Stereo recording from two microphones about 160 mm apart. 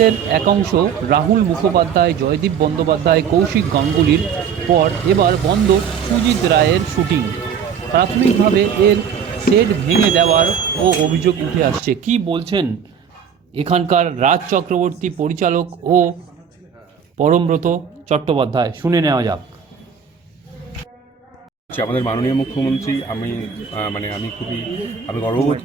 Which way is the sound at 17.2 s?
50° right (ahead or behind).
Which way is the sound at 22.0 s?
35° left (ahead or behind).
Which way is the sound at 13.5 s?
40° right (ahead or behind).